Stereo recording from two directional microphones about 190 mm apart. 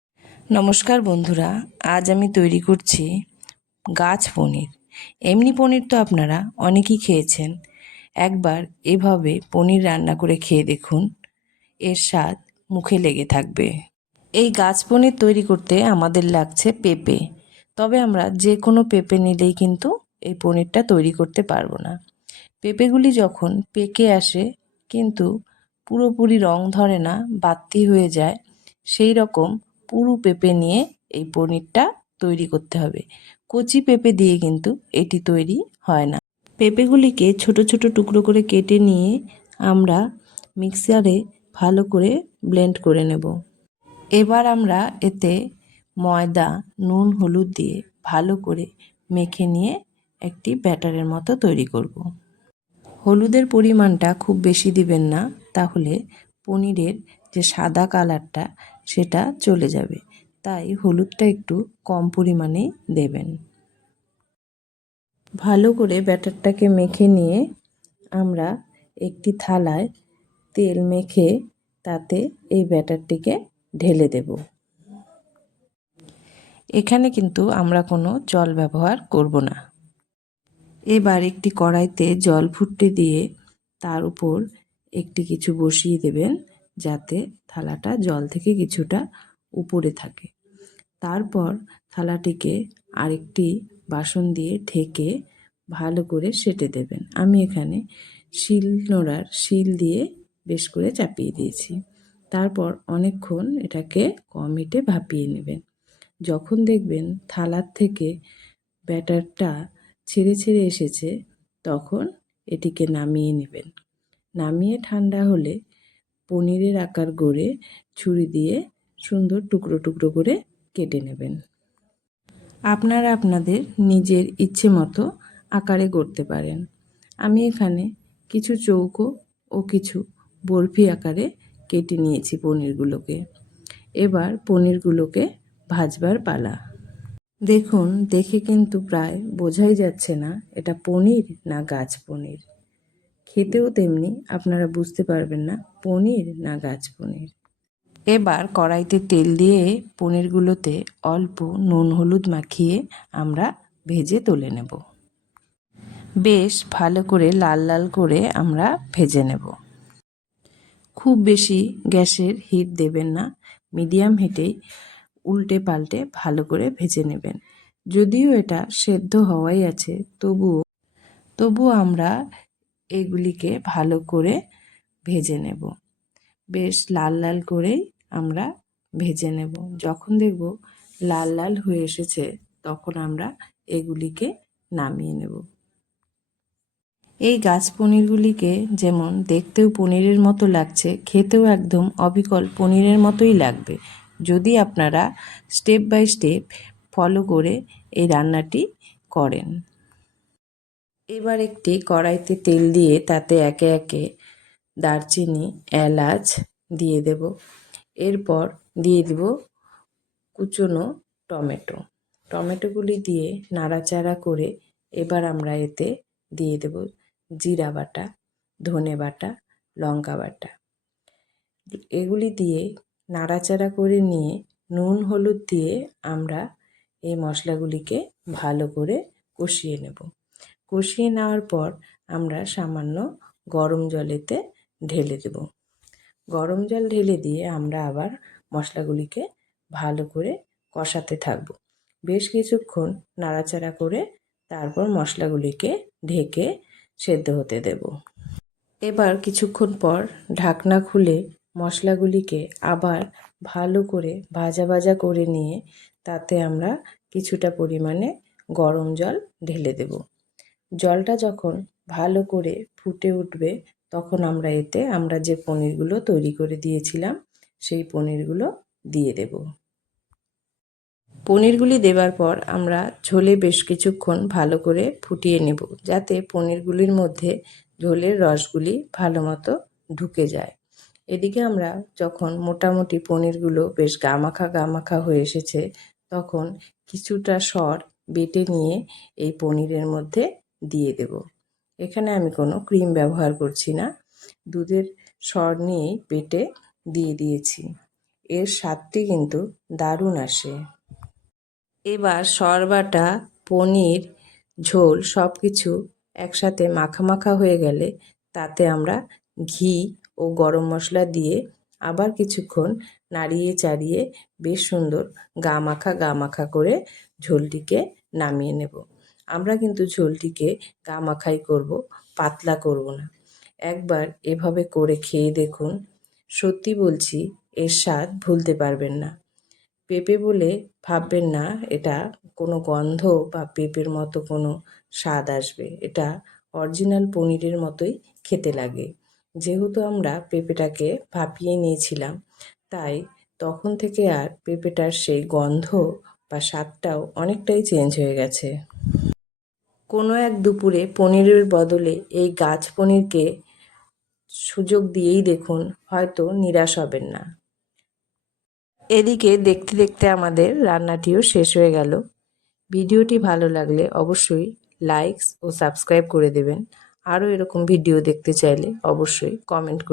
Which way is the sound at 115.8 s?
25° left (ahead or behind).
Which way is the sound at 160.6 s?
35° left (ahead or behind).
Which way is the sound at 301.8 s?
45° left (ahead or behind).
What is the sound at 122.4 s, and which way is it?
A woman's voice, 25° left (ahead or behind).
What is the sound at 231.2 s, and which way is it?
Speech, 25° left (ahead or behind).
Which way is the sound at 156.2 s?
45° left (ahead or behind).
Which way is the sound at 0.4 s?
45° left (ahead or behind).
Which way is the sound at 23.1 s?
40° left (ahead or behind).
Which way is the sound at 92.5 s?
25° left (ahead or behind).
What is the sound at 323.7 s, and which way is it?
Speech, 25° left (ahead or behind).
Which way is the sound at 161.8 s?
35° left (ahead or behind).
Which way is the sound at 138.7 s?
20° left (ahead or behind).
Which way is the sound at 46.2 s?
40° left (ahead or behind).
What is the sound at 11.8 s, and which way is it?
A woman's voice, 50° left (ahead or behind).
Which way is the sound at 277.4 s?
30° left (ahead or behind).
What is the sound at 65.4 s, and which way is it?
A woman's voice, 30° left (ahead or behind).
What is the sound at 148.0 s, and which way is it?
A woman's voice, 45° left (ahead or behind).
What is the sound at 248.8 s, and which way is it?
Speech, 45° left (ahead or behind).